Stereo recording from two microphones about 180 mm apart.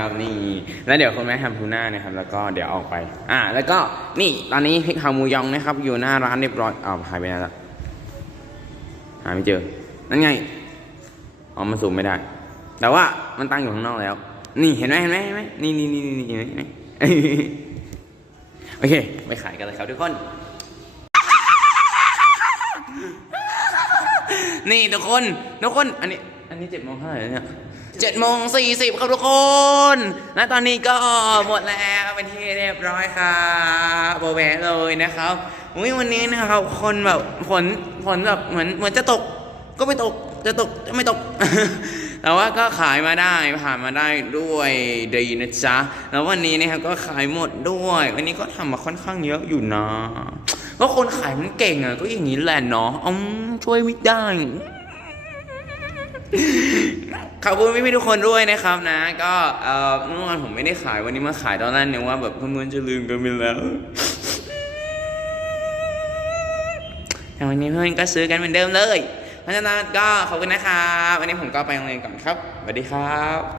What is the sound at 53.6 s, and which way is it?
A man's voice, 20° right (ahead or behind).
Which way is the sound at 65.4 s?
5° left (ahead or behind).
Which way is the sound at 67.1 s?
5° right (ahead or behind).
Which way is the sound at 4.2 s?
10° left (ahead or behind).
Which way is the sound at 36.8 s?
Centre (ahead or behind).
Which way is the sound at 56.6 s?
Centre (ahead or behind).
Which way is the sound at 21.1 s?
Centre (ahead or behind).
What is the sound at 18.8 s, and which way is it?
Speech, 5° right (ahead or behind).